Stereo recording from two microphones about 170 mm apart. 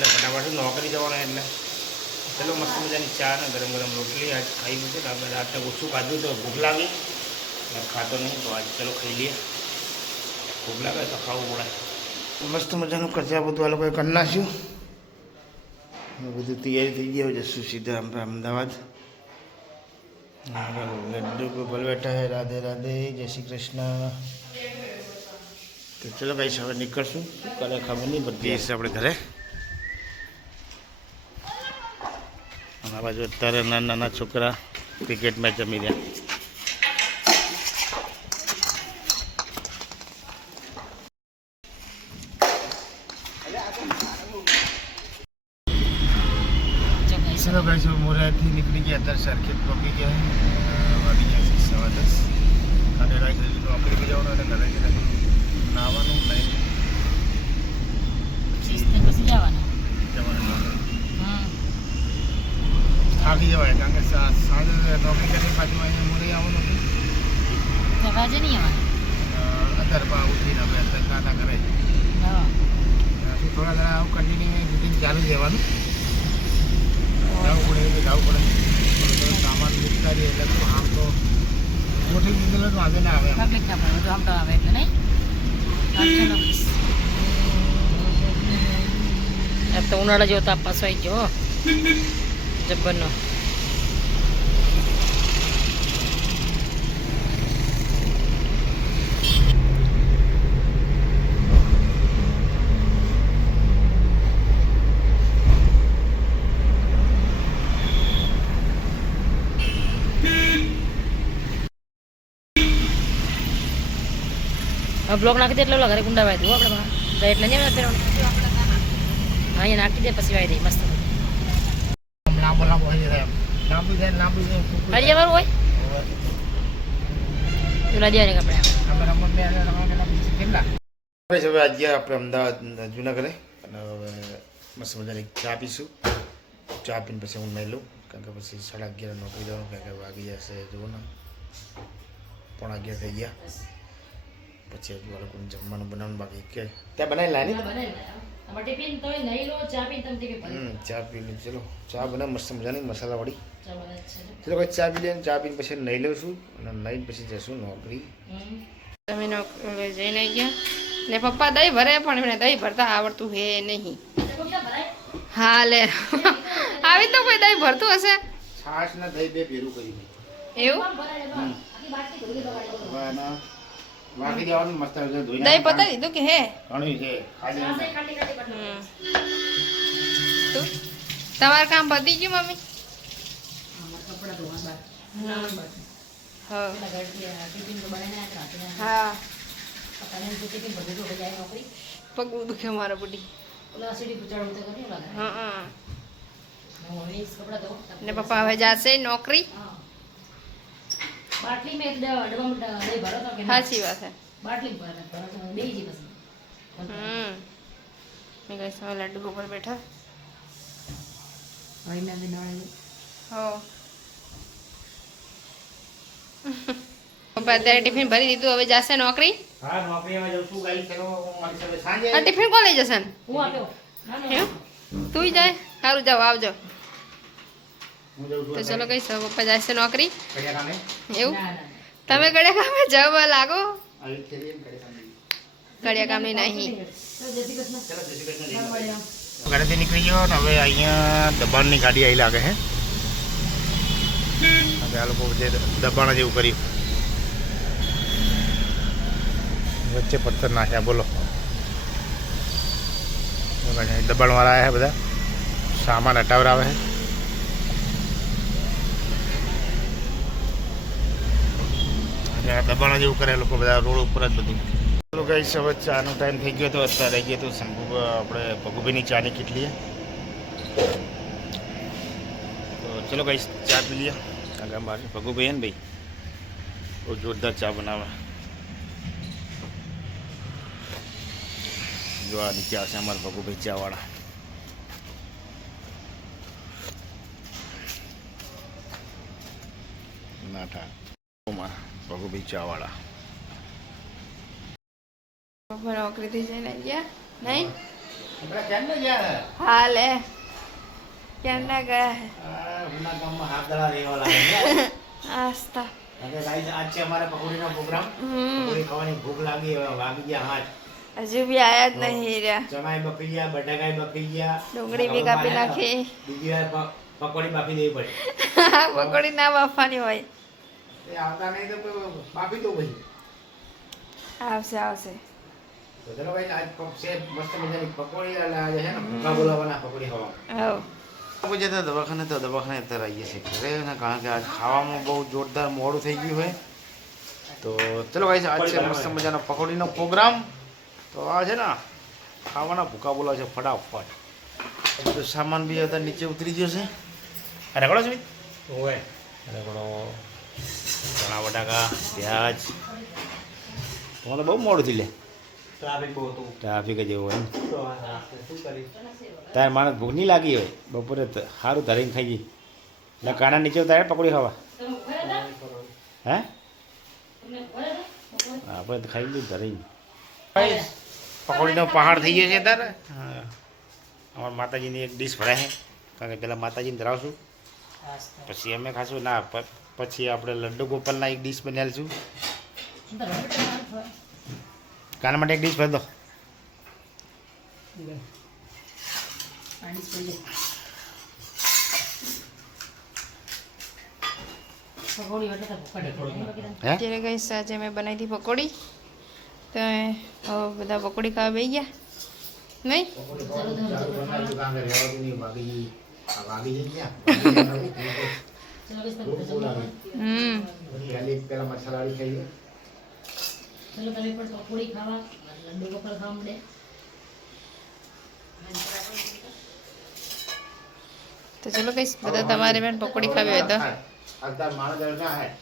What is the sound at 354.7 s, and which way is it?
A man's voice, 25° right (ahead or behind).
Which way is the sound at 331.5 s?
Centre (ahead or behind).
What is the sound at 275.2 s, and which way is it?
Speech, centre (ahead or behind).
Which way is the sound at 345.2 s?
5° right (ahead or behind).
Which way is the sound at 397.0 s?
Centre (ahead or behind).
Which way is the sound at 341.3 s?
Centre (ahead or behind).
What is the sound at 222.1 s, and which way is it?
A woman's voice, 15° left (ahead or behind).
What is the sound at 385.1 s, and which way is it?
Speech, 10° left (ahead or behind).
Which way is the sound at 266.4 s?
Centre (ahead or behind).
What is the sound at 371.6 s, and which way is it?
A man's voice, centre (ahead or behind).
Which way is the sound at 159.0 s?
Centre (ahead or behind).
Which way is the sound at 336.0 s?
Centre (ahead or behind).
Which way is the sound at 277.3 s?
Centre (ahead or behind).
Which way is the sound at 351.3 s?
Centre (ahead or behind).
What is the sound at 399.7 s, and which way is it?
Speech, centre (ahead or behind).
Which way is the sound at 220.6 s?
5° left (ahead or behind).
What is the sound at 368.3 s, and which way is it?
Speech, 25° right (ahead or behind).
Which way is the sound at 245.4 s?
5° left (ahead or behind).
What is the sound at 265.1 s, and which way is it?
Speech, centre (ahead or behind).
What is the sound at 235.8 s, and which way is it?
A woman's voice, 5° left (ahead or behind).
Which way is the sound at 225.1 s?
10° left (ahead or behind).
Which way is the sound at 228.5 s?
Centre (ahead or behind).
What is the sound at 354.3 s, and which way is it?
Speech, 45° right (ahead or behind).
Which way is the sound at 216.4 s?
5° left (ahead or behind).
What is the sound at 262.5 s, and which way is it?
Speech, 5° left (ahead or behind).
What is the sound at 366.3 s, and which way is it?
A man's voice, 25° right (ahead or behind).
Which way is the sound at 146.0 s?
5° right (ahead or behind).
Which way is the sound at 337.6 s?
10° right (ahead or behind).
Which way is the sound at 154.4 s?
5° right (ahead or behind).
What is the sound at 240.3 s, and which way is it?
Speech, centre (ahead or behind).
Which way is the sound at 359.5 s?
30° right (ahead or behind).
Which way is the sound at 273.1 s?
Centre (ahead or behind).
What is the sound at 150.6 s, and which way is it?
A man's voice, 10° right (ahead or behind).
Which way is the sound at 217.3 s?
Centre (ahead or behind).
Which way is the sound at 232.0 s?
Centre (ahead or behind).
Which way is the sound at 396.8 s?
15° left (ahead or behind).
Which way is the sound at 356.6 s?
30° right (ahead or behind).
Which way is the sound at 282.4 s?
10° left (ahead or behind).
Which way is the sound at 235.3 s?
5° left (ahead or behind).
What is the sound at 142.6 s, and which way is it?
A woman's voice, 5° right (ahead or behind).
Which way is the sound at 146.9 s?
15° right (ahead or behind).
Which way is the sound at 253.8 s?
5° left (ahead or behind).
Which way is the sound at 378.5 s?
5° left (ahead or behind).